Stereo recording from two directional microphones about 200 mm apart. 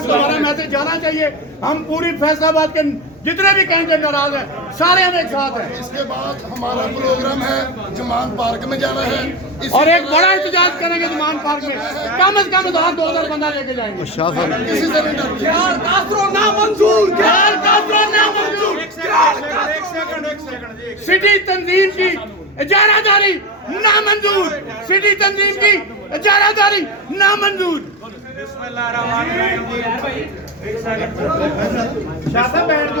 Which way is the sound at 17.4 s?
45° left (ahead or behind).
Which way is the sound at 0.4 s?
20° left (ahead or behind).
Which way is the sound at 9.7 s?
30° left (ahead or behind).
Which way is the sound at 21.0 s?
35° left (ahead or behind).